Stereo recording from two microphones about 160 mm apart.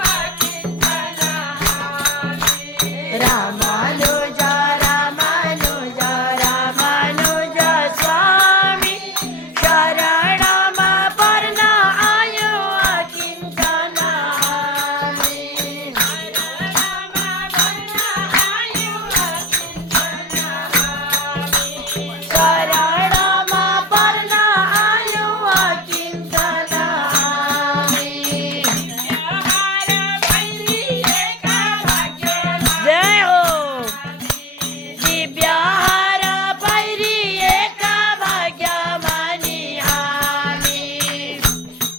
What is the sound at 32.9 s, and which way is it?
Music, centre (ahead or behind).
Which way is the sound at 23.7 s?
20° right (ahead or behind).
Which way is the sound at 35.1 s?
Centre (ahead or behind).